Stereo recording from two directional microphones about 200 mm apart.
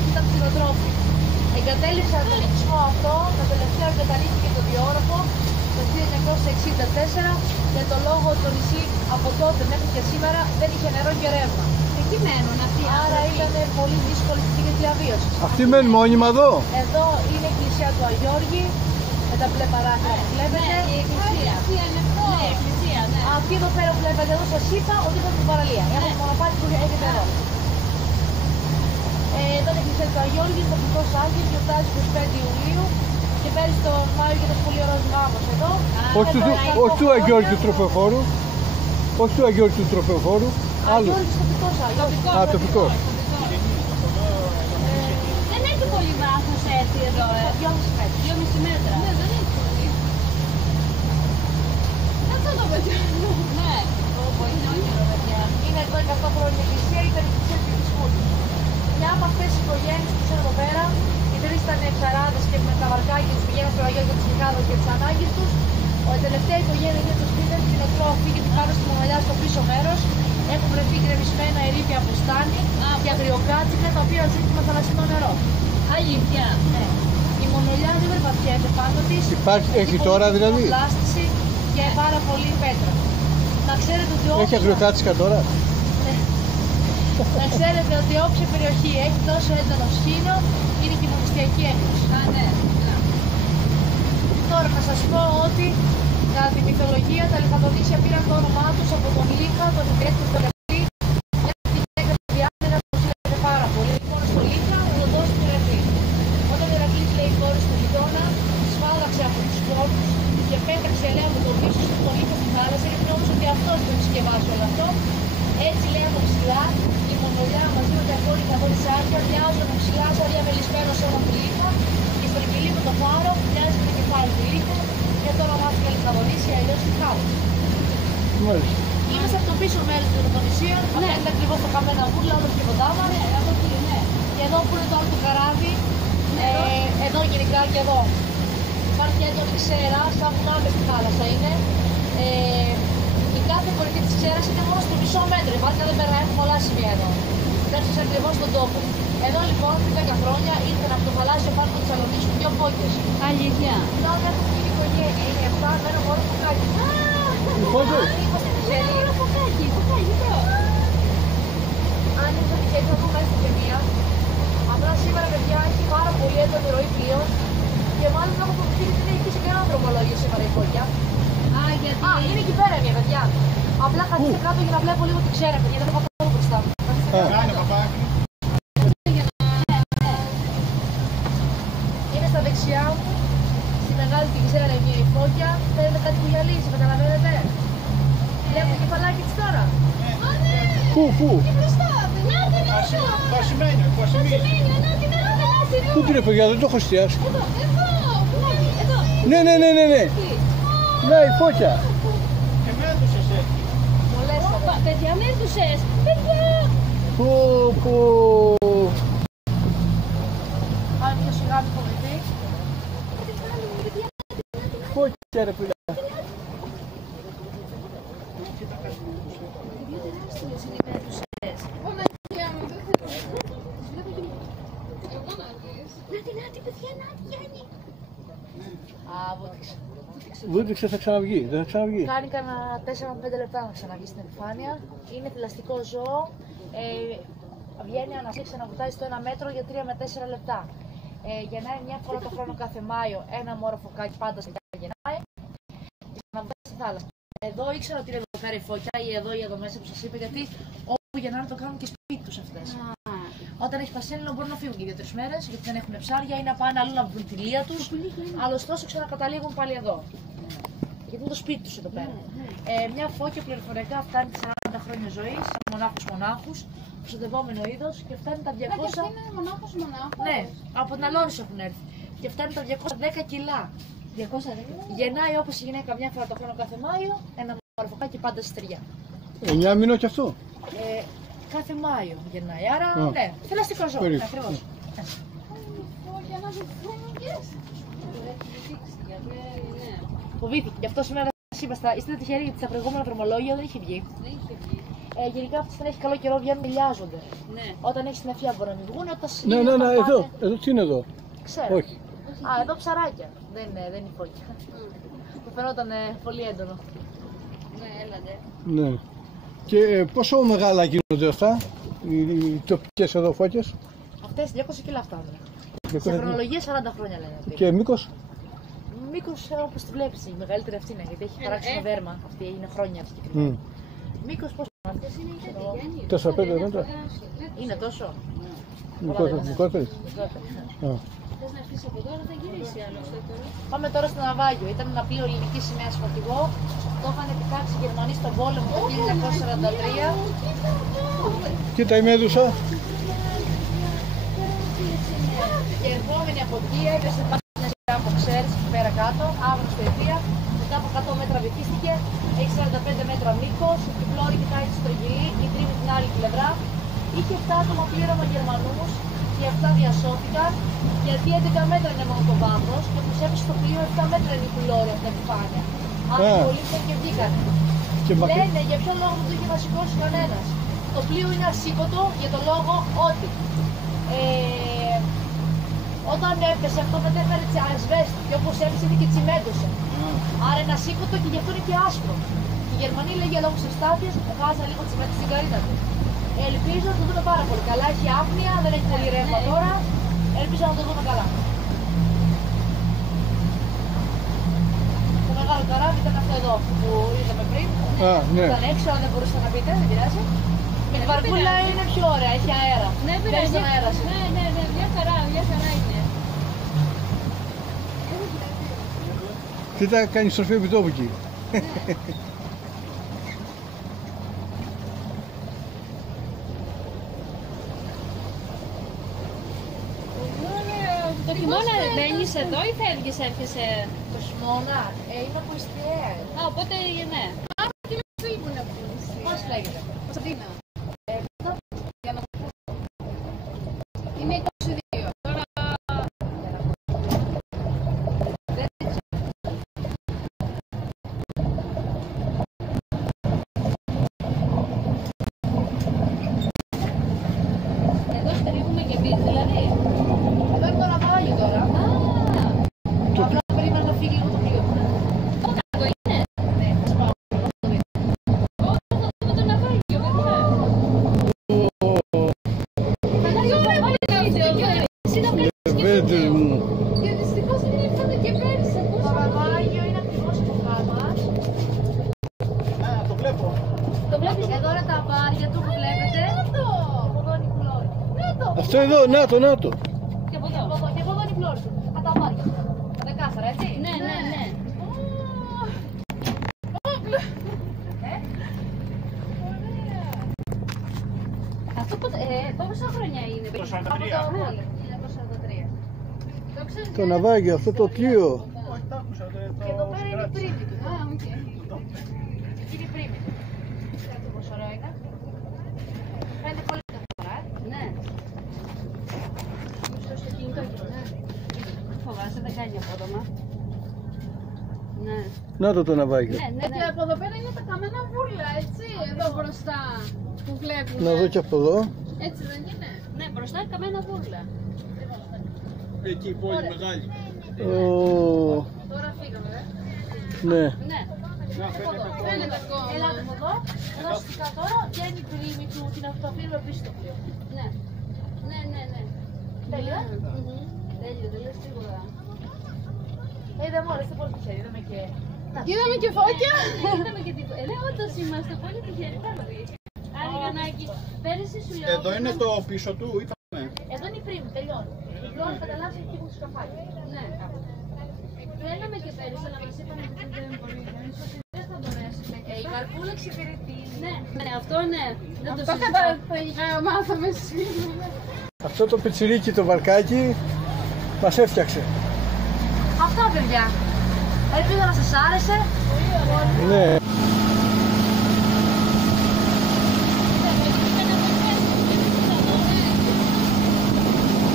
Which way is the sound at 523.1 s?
45° right (ahead or behind).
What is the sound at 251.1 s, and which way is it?
A woman's voice, 50° right (ahead or behind).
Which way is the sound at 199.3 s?
40° right (ahead or behind).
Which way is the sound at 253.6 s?
50° right (ahead or behind).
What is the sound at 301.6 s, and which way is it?
Speech, 20° left (ahead or behind).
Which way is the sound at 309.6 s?
40° right (ahead or behind).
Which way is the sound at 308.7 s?
25° right (ahead or behind).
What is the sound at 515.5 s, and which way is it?
Speech, 15° right (ahead or behind).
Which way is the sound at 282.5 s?
45° right (ahead or behind).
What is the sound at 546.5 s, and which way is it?
A woman's voice, 20° right (ahead or behind).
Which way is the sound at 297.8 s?
20° left (ahead or behind).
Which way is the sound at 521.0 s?
20° right (ahead or behind).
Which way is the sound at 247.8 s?
50° right (ahead or behind).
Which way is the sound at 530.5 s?
15° right (ahead or behind).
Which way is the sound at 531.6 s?
45° right (ahead or behind).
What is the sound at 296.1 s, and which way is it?
Speech, 35° left (ahead or behind).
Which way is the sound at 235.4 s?
Centre (ahead or behind).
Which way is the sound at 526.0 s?
50° right (ahead or behind).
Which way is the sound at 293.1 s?
45° left (ahead or behind).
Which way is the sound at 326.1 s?
20° right (ahead or behind).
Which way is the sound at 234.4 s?
15° left (ahead or behind).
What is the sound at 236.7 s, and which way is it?
A woman's voice, 15° left (ahead or behind).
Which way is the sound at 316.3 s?
35° left (ahead or behind).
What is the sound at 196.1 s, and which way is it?
Speech, 40° right (ahead or behind).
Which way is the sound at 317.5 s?
20° right (ahead or behind).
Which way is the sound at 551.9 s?
20° right (ahead or behind).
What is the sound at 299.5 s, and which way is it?
Speech, 30° right (ahead or behind).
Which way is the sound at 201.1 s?
15° right (ahead or behind).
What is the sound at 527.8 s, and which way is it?
Speech, 25° right (ahead or behind).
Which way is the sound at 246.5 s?
15° right (ahead or behind).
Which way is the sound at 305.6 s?
30° left (ahead or behind).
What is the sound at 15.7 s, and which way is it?
Speech, centre (ahead or behind).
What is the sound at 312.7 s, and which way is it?
Speech, 15° right (ahead or behind).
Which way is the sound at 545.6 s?
30° right (ahead or behind).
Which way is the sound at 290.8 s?
45° left (ahead or behind).